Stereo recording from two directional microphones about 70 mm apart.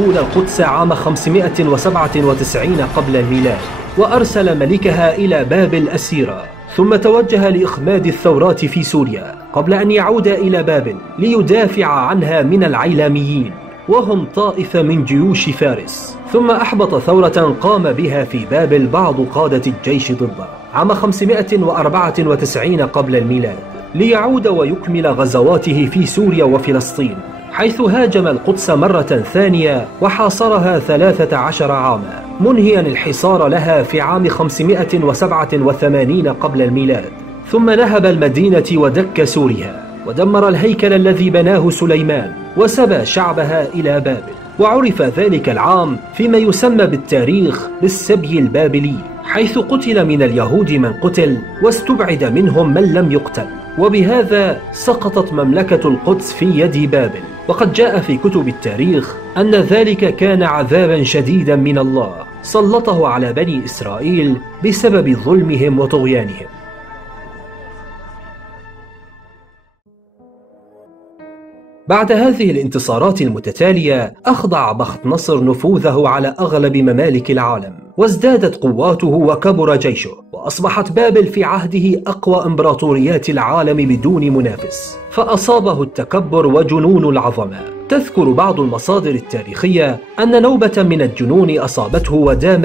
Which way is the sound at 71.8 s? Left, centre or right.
Centre.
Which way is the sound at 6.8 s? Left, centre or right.
Right.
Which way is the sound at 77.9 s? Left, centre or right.
Right.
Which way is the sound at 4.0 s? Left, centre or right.
Centre.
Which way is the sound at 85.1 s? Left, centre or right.
Right.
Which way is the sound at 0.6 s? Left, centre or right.
Right.